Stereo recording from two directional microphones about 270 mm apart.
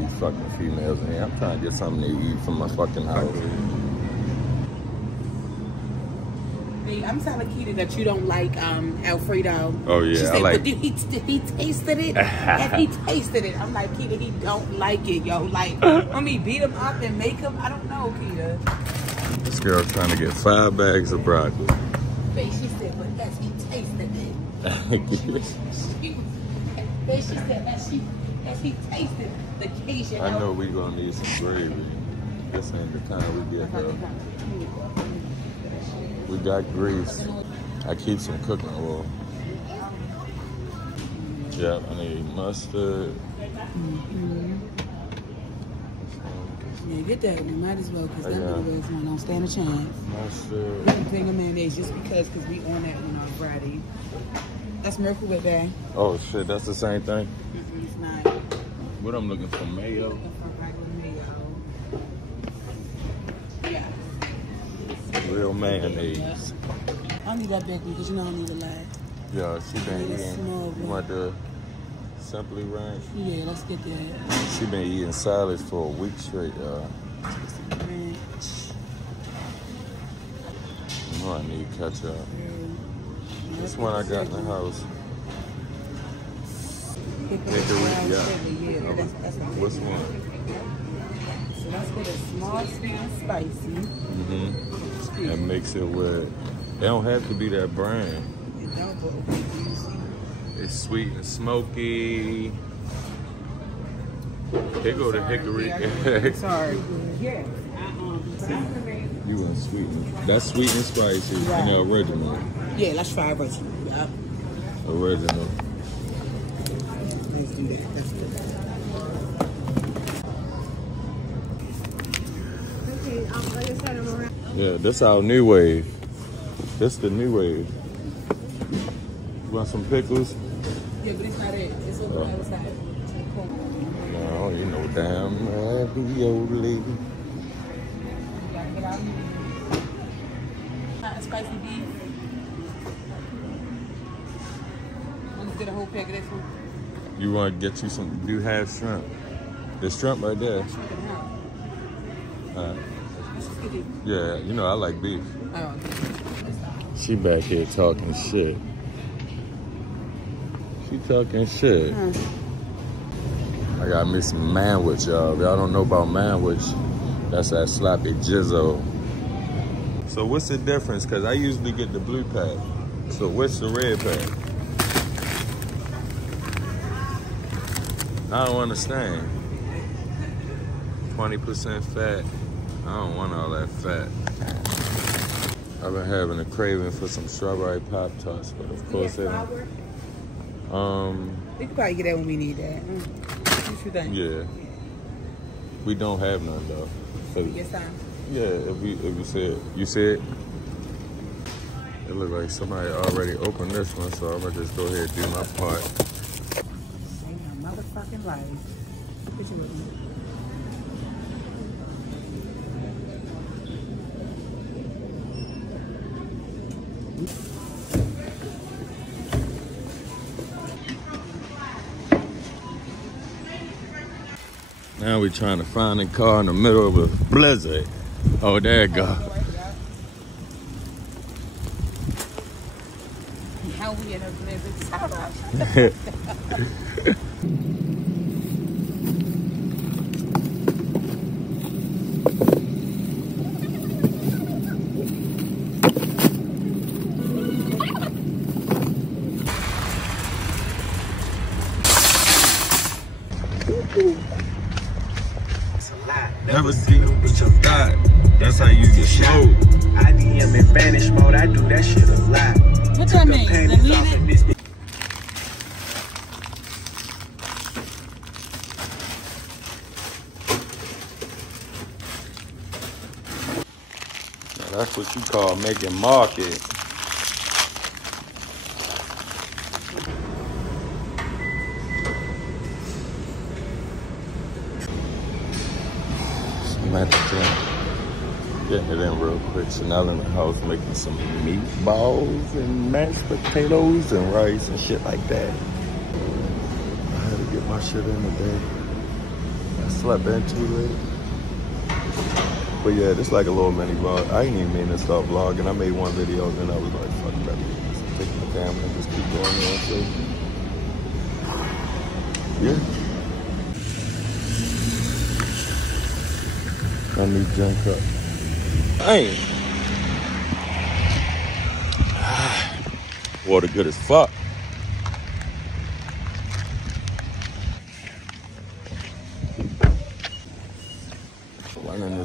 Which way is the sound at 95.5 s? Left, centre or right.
Centre.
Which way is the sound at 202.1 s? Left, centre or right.
Centre.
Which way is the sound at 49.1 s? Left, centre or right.
Centre.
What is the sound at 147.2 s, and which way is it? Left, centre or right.
Speech, centre.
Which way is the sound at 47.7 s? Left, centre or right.
Left.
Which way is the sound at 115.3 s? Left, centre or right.
Centre.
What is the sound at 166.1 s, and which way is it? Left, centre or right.
Speech, centre.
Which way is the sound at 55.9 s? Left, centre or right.
Centre.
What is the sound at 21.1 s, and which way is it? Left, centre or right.
Speech, centre.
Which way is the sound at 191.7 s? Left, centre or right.
Left.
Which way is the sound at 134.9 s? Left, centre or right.
Centre.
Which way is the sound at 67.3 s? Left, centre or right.
Centre.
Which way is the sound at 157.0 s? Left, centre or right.
Right.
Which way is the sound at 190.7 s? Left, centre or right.
Centre.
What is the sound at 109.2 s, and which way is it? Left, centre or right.
Speech, centre.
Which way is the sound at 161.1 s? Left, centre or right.
Right.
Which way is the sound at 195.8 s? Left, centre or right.
Left.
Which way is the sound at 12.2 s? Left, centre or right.
Centre.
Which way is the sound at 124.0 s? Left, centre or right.
Centre.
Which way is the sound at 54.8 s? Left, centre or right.
Left.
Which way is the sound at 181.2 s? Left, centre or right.
Centre.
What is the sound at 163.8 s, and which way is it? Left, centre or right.
Speech, centre.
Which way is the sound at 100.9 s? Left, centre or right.
Centre.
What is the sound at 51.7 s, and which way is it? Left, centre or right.
Speech, left.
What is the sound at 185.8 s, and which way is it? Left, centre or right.
A man's voice, centre.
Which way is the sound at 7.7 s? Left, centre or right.
Left.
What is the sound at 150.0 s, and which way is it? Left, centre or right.
Speech, centre.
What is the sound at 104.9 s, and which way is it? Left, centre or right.
Speech, centre.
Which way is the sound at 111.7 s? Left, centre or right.
Left.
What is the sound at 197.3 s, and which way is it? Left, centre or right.
Speech, left.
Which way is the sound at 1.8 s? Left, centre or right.
Centre.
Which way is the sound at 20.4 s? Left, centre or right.
Left.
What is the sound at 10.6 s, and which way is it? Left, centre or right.
Speech, left.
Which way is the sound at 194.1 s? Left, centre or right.
Centre.